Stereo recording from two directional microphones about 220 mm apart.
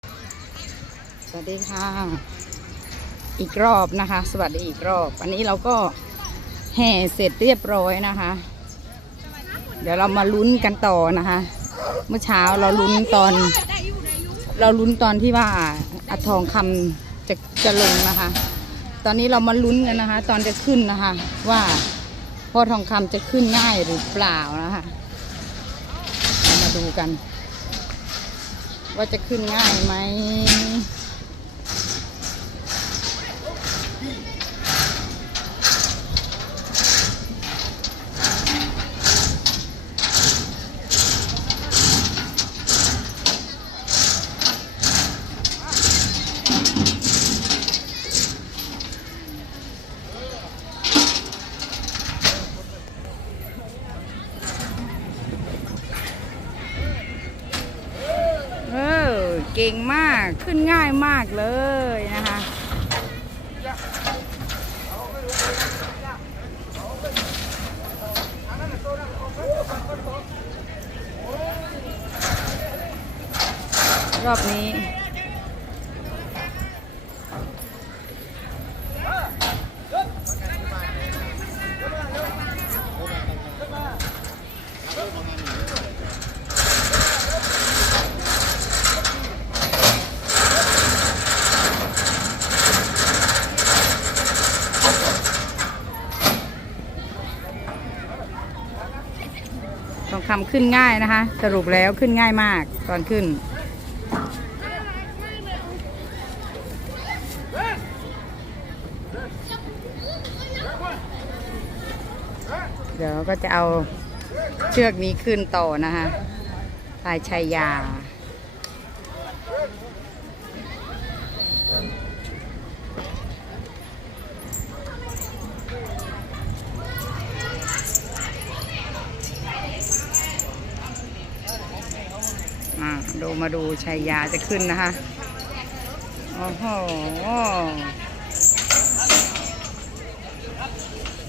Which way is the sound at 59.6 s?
5° right (ahead or behind).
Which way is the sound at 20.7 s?
20° right (ahead or behind).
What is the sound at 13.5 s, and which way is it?
Children playing, 30° left (ahead or behind).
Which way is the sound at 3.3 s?
15° right (ahead or behind).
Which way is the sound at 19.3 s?
15° right (ahead or behind).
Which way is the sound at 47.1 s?
30° right (ahead or behind).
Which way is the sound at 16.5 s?
25° right (ahead or behind).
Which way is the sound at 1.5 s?
20° right (ahead or behind).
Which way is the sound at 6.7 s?
50° right (ahead or behind).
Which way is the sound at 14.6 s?
25° right (ahead or behind).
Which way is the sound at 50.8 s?
25° right (ahead or behind).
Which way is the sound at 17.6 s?
5° left (ahead or behind).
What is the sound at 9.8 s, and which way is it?
Speech, 15° right (ahead or behind).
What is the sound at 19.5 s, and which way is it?
Speech, 35° right (ahead or behind).